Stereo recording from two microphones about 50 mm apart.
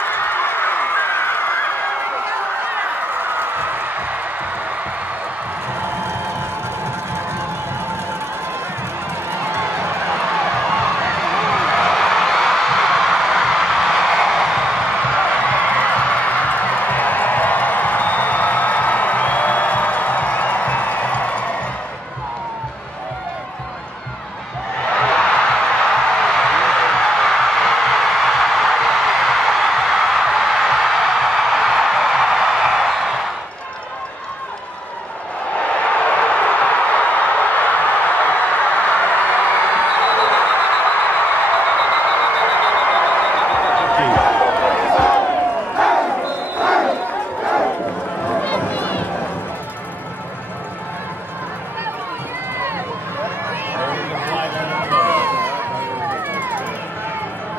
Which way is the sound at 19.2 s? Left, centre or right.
Left.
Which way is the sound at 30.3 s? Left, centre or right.
Centre.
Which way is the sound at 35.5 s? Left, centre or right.
Left.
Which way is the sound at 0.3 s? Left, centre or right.
Left.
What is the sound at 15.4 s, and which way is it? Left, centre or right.
Music, left.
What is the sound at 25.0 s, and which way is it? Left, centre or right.
Music, centre.